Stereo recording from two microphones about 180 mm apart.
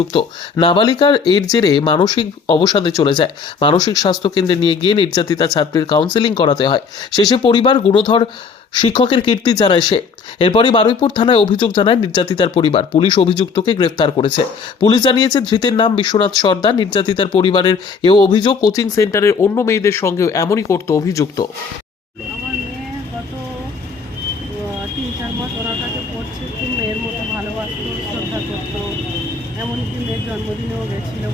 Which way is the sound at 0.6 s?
25° left (ahead or behind).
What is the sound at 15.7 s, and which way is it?
Speech, 25° left (ahead or behind).